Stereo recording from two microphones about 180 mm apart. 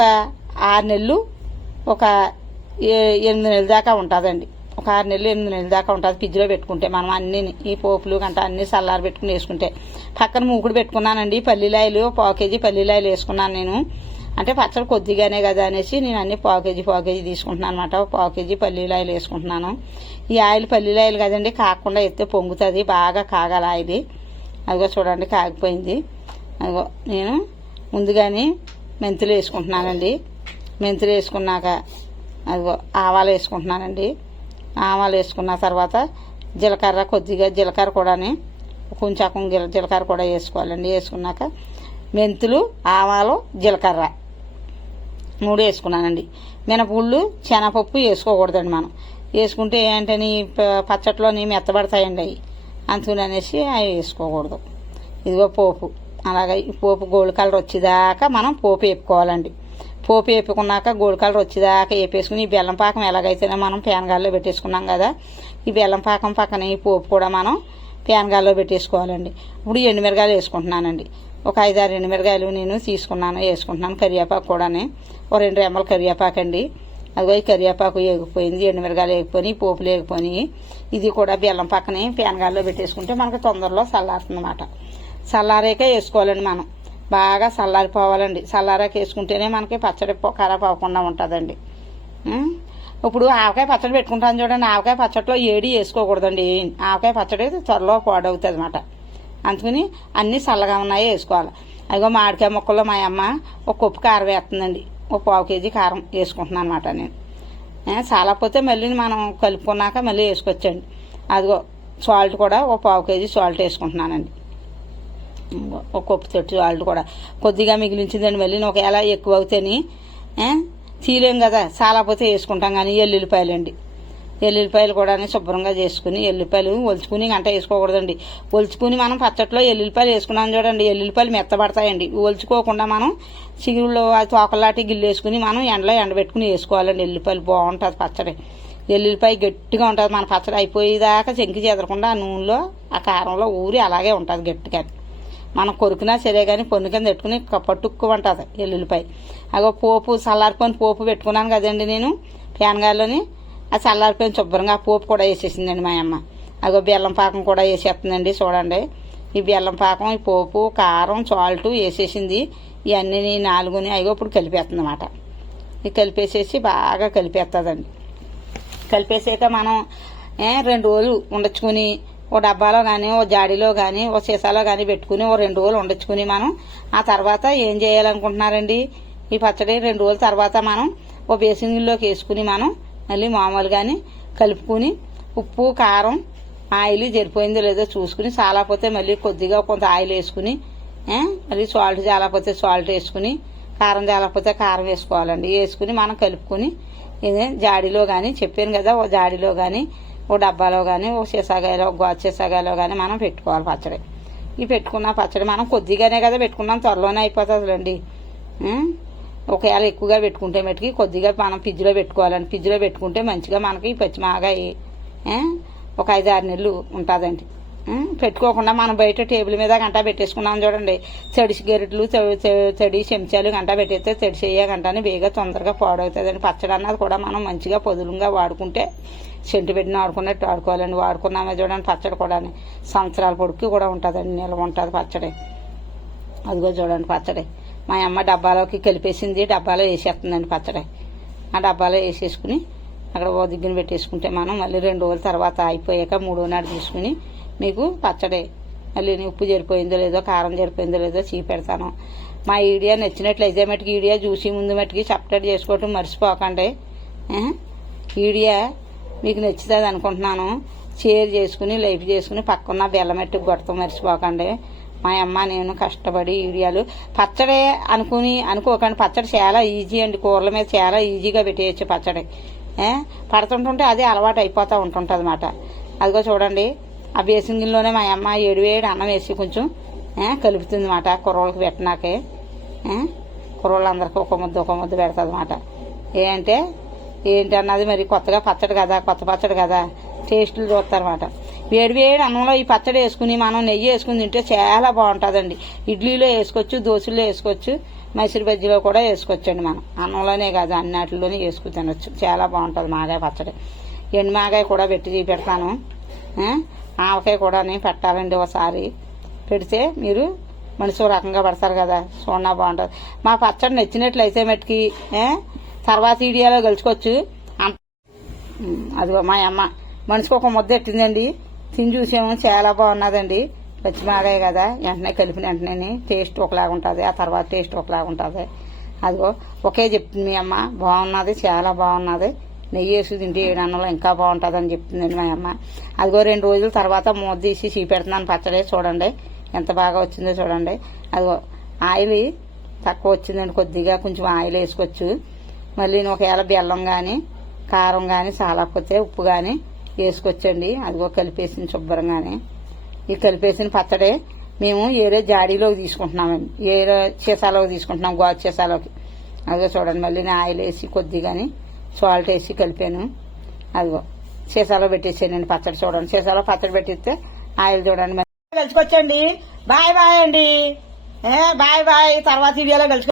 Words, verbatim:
ఆరు నెలలు ఒక ఎనిమిది నెలల దాకా ఉంటుందండి. ఒక ఆరు నెలలు ఎనిమిది నెలల దాకా ఉంటుంది ఫ్రిడ్జ్లో పెట్టుకుంటే. మనం అన్నీ ఈ పోపులు గంట అన్నీ చల్లారి పెట్టుకుని వేసుకుంటే. పక్కన మూకుడు పెట్టుకున్నానండి. పల్లీలాయలు పావు కేజీ పల్లీలాయలు వేసుకున్నాను నేను. అంటే పచ్చడి కొద్దిగానే కదా అనేసి నేను అన్ని పావు కేజీ పావు కేజీ తీసుకుంటున్నాను అనమాట. పావు కేజీ పల్లీలాయలు వేసుకుంటున్నాను. ఈ ఆయిల్ పల్లీలాయలు కదండి, కాకుండా ఎత్తే పొంగుతుంది. బాగా కాగాల ఆయిల్. అదిగో చూడండి కాగిపోయింది. అదిగో నేను ముందుగానే మెంతులు వేసుకుంటున్నానండి. మెంతులు వేసుకున్నాక అదిగో ఆవాలు వేసుకుంటున్నానండి. ఆవాలు వేసుకున్న తర్వాత జీలకర్ర, కొద్దిగా జీలకర్ర కూడా కొంచెం జీలకర్ర కూడా వేసుకోవాలండి. వేసుకున్నాక మెంతులు, ఆవాలు, జీలకర్ర మూడు వేసుకున్నానండి. మినపగుళ్ళు, శనగపప్పు వేసుకోకూడదండి మనం. వేసుకుంటే ఏంటని పచ్చట్లోని మెత్తబడతాయండి అవి, అందుకని అనేసి అవి వేసుకోకూడదు. ఇదిగో పోపు. అలాగే ఈ పోపు గోల్డ్ కలర్ వచ్చేదాకా మనం పోపు వేపుకోవాలండి. పోపు వేపుకున్నాక గోల్డ్ కలర్ వచ్చేదాకా వేపేసుకుని ఈ బెల్లం పాకం ఎలాగైతేనే మనం ప్యాన్గాల్లో పెట్టేసుకున్నాం కదా, ఈ బెల్లం పాకం పక్కన ఈ పోపు కూడా మనం ప్యాన్గాల్లో పెట్టేసుకోవాలండి. ఇప్పుడు ఎండుమిరగాయలు వేసుకుంటున్నానండి. ఒక ఐదారు ఎండుమిరగాయలు నేను తీసుకున్నాను, వేసుకుంటున్నాను. కరివేపాకు కూడానే ఒక రెండు రెమ్మల కరివేపాకు అండి. అదిగో ఈ కరివేపాకు వేగిపోయింది, ఎండుమిరగాయలు వేగిపోయి, పోపులు వేగిపోయి. ఇది కూడా బెల్లం పక్కనే ప్యాన్గాల్లో పెట్టేసుకుంటే మనకు తొందరలో చల్లారుతుందన్నమాట. చల్లారాక వేసుకోవాలండి మనం. బాగా చల్లారిపోవాలండి. చల్లారాక వేసుకుంటేనే మనకి పచ్చడి ఖరాబ్ అవ్వకుండా ఉంటుందండి. ఇప్పుడు ఆవకాయ పచ్చడి పెట్టుకుంటాను చూడండి. ఆవకాయ పచ్చడిలో ఏడి వేసుకోకూడదండి. ఆవకాయ పచ్చడి త్వరలో పాడవుతుంది అన్నమాట. అందుకని అన్నీ చల్లగా ఉన్నాయి వేసుకోవాలి. అదిగో మామిడికాయ ముక్కల్లో మా అమ్మ ఒక కప్పు కారం వేస్తుందండి. ఒక పావు కేజీ కారం వేసుకుంటున్నాను అనమాట నేను. చాలకపోతే మళ్ళీ మనం కలుపుకున్నాక మళ్ళీ వేసుకొచ్చండి. అదిగో సాల్ట్ కూడా ఒక పావు కేజీ సాల్ట్ వేసుకుంటున్నానండి. ఒక కప్పు తొట్టి సాల్ట్ కూడా కొద్దిగా మిగిలించిందండి. మళ్ళీ ఒకవేళ ఎక్కువ అవుతాయని తీలేం కదా, చాలాపోతే వేసుకుంటాం. కానీ ఎల్లుల్లిపాయలు అండి, ఎల్లుల్లిపాయలు కూడా శుభ్రంగా చేసుకుని ఎల్లుల్లిపాయలు ఒలుచుకుని గంట వేసుకోకూడదండి. ఒలుచుకుని మనం పచ్చట్లో ఎల్లుల్లిపాయలు వేసుకున్నాం చూడండి, ఎల్లుల్లిపాయలు మెత్తబడతాయండి. ఒలుచుకోకుండా మనం చిగురులో తోకలాంటి గిల్లు వేసుకుని మనం ఎండలో ఎండబెట్టుకుని వేసుకోవాలండి. ఎల్లుల్లిపాయలు బాగుంటుంది పచ్చడి. ఎల్లుల్లిపాయ గట్టిగా ఉంటుంది. మన పచ్చడి అయిపోయేదాకా చెంకి చెదరకుండా ఆ నూనెలో ఆ కారంలో ఊరి అలాగే ఉంటుంది గట్టిగా. మనం కొరికినా సరే కానీ పొన్ను కింద పెట్టుకుని పట్టుక్కు ఉంటుంది ఎల్లుల్లిపాయ. అగో పోపు చల్లారిపోయిన పోపు పెట్టుకున్నాను కదండి నేను ప్యాన్గాల్లోని. ఆ చల్లారిపోయిన శుభ్రంగా పోపు కూడా వేసేసిందండి మా అమ్మ. అగో బెల్లం పాకం కూడా వేసేస్తుందండి చూడండి. ఈ బెల్లం పాకం, ఈ పోపు, కారం, సాల్ట్ వేసేసింది. ఇవన్నీ నాలుగుని అగో ఇప్పుడు కలిపేస్తుంది అన్నమాట. ఇది కలిపేసేసి బాగా కలిపేస్తుందండి. కలిపేసాక మనం రెండు రోజులు ఉండొచ్చుకుని ఓ డబ్బాలో కానీ ఓ జాడీలో కానీ ఓ సీసాలో కానీ పెట్టుకుని ఓ రెండు రోజులు ఉండొచ్చుకుని మనం ఆ తర్వాత ఏం చేయాలనుకుంటున్నారండి, ఈ పచ్చడి రెండు రోజుల తర్వాత మనం ఓ బేసిన్లోకి వేసుకుని మనం మళ్ళీ మామూలుగానే కలుపుకుని ఉప్పు, కారం, ఆయిల్ సరిపోయిందో లేదో చూసుకుని, చాలాపోతే మళ్ళీ కొద్దిగా కొంత ఆయిల్ వేసుకుని మరి సాల్ట్ చాలకపోతే సాల్ట్ వేసుకుని, కారం చాలకపోతే కారం వేసుకోవాలండి. వేసుకుని మనం కలుపుకొని జాడీలో కానీ, చెప్పాను కదా, ఓ జాడీలో కానీ, ఓ డబ్బాలో కానీ, ఓ సీసాగాయలో, ఒక సీసాగాయలో కానీ మనం పెట్టుకోవాలి పచ్చడి. ఈ పెట్టుకున్న పచ్చడి మనం కొద్దిగానే కదా పెట్టుకున్నాం, త్వరలోనే అయిపోతుందండి. ఒకవేళ ఎక్కువగా పెట్టుకుంటే మటుకి కొద్దిగా మనం ఫ్రిడ్జ్లో పెట్టుకోవాలండి. ఫ్రిడ్జ్లో పెట్టుకుంటే మంచిగా మనకి పచ్చిమాగాయి ఒక ఐదు ఆరు నెలలు ఉంటుందండి. పెట్టుకోకుండా మనం బయట టేబుల్ మీద గంట పెట్టేసుకున్నాం చూడండి, చెడిసి గెరిట్లు, చెడి చెంచాలు గంట పెట్టేస్తే చెడిసేయ గంటని బేగా తొందరగా పాడవుతుందండి. పచ్చడి అన్నది కూడా మనం మంచిగా పొదులుగా వాడుకుంటే చెంటు పెట్టిన వాడుకున్నట్టు వాడుకోవాలండి. వాడుకున్నామే చూడండి పచ్చడి కూడా సంవత్సరాల పొడుక్కి కూడా ఉంటుందండి, నిల్వ ఉంటుంది పచ్చడి. అదిగో చూడండి పచ్చడి మా అమ్మ డబ్బాలోకి కలిపేసింది, డబ్బాలో వేసేస్తుందండి పచ్చడి. ఆ డబ్బాలో వేసేసుకుని అక్కడ ఓ దిగ్గున పెట్టేసుకుంటే మనం మళ్ళీ రెండు రోజుల తర్వాత అయిపోయాక మూడో నాడు తీసుకుని మీకు పచ్చడి మళ్ళీ ఉప్పు జరిపోయిందో లేదో, కారం జరిపోయిందో లేదో చీపెడతాను. మా వీడియో నచ్చినట్లయితే మటుకు వీడియో చూసి ముందు మటుకి సబ్స్క్రైబ్ చేసుకోవటం మర్చిపోకండి. వీడియో మీకు నచ్చుతుంది అనుకుంటున్నాను. షేర్ చేసుకుని లైక్ చేసుకుని పక్కన బెల్ల మట్టుకు కొడతాం మర్చిపోకండి. మా అమ్మ నేను కష్టపడి వీడియోలు పచ్చడి అనుకుని అనుకోకండి, పచ్చడి చాలా ఈజీ అండి. కూరల మీద చాలా ఈజీగా పెట్టేయచ్చు పచ్చడి. పడుతుంటుంటే అదే అలవాటు అయిపోతూ ఉంటుంటుంది అన్నమాట. అదిగో చూడండి ఆ బేసిన్ గిన్నెలోనే మా అమ్మ ఏడు వేడి అన్నం వేసి కొంచెం కలుపుతుంది అన్నమాట. కుర్రోళ్ళకి పెట్టినాకే కుర్రోళ్ళందరికీ ఒక ముద్ద ఒక ముద్ద పెడుతుంది అన్నమాట. ఏంటంటే ఏంటి అన్నది మరి కొత్తగా పచ్చడి కదా, కొత్త పచ్చడి కదా, టేస్టులు చూస్తారన్నమాట. వేడి వేడి అన్నంలో ఈ పచ్చడి వేసుకుని మనం నెయ్యి వేసుకుని తింటే చాలా బాగుంటుందండి. ఇడ్లీలో వేసుకోవచ్చు, దోశల్లో వేసుకోవచ్చు, మైసూర్ బజ్జీలో కూడా వేసుకోవచ్చండి. మనం అన్నంలోనే కాదు అన్నిటిలోనే వేసుకుని తినొచ్చు, చాలా బాగుంటుంది మాగాయ పచ్చడి. ఎండు మాగాయ కూడా పెట్టి పెడతాను, ఆవకాయ కూడా నేను పెట్టాలండి. ఒకసారి పెడితే మీరు మనిషి రకంగా పడతారు కదా, చూడన్నా బాగుంటుంది. మా పచ్చడి నచ్చినట్లయితే మట్టుకి తర్వాత వీడియోలో కలుసుకోవచ్చు. అదిగో మా అమ్మ మనిషికి ఒక ముద్ద ఎట్టిందండి, తిని చూసాము చాలా బాగున్నదండి. పచ్చిమాగాయ కదా, వెంటనే కలిపిన వెంటనే టేస్ట్ ఒకలాగా ఉంటుంది, ఆ తర్వాత టేస్ట్ ఒకలాగా ఉంటుంది. అదిగో ఒకే చెప్తుంది మీ అమ్మ, బాగున్నది చాలా బాగున్నది, నెయ్యి వేసి తింటే ఏడు అన్నంలో ఇంకా బాగుంటుంది అని చెప్తుందండి మా అమ్మ. అదిగో రెండు రోజుల తర్వాత మూత తీసి చీపెడుతున్నాను పచ్చడి. చూడండి ఎంత బాగా వచ్చిందో చూడండి. అదిగో ఆయిల్ తక్కువ వచ్చిందండి, కొద్దిగా కొంచెం ఆయిల్ వేసుకోవచ్చు. మళ్ళీ ఒకవేళ బెల్లం కానీ కారం కానీ చాలకపోతే ఉప్పు కానీ వేసుకొచ్చండి. అదిగో కలిపేసిన శుభ్రంగానే ఈ కలిపేసిన పచ్చడి మేము ఏరే జాడీలోకి తీసుకుంటున్నామండి, ఏరే సీసాలోకి తీసుకుంటున్నాం, గాజు సీసాలోకి. అదిగో చూడండి మళ్ళీ ఆయిల్ వేసి కొద్దిగాని సాల్ట్ వేసి కలిపాను. అదిగో సీసాలో పెట్టేసానండి పచ్చడి. చూడండి సీసాలో పచ్చడి పెట్టిస్తే ఆయిల్ చూడండి మళ్ళీ కలుసుకొచ్చండి. బాయ్ బాయ్ అండి, బాయ్ బాయ్. తర్వాత వీడియోలో కలుసుకో.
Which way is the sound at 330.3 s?
55° right (ahead or behind).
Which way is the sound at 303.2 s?
20° right (ahead or behind).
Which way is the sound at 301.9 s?
15° right (ahead or behind).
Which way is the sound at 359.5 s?
10° right (ahead or behind).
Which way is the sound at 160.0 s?
Centre (ahead or behind).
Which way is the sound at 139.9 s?
5° right (ahead or behind).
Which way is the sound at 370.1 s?
20° right (ahead or behind).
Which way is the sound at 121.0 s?
5° right (ahead or behind).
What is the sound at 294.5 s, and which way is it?
A woman's voice, 15° right (ahead or behind).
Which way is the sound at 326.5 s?
15° right (ahead or behind).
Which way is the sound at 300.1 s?
10° right (ahead or behind).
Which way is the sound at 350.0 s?
10° right (ahead or behind).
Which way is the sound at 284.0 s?
15° right (ahead or behind).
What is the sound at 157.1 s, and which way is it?
Speech, centre (ahead or behind).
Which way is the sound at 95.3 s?
5° right (ahead or behind).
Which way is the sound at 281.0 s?
15° right (ahead or behind).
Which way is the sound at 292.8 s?
5° right (ahead or behind).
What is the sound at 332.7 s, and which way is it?
Speech, 15° right (ahead or behind).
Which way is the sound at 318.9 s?
15° right (ahead or behind).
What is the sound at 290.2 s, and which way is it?
A woman's voice, 15° right (ahead or behind).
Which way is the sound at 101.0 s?
Centre (ahead or behind).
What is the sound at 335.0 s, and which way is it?
Speech, 15° right (ahead or behind).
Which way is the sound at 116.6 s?
5° right (ahead or behind).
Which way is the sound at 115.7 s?
5° right (ahead or behind).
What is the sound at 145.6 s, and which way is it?
Speech, 5° right (ahead or behind).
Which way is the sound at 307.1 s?
10° right (ahead or behind).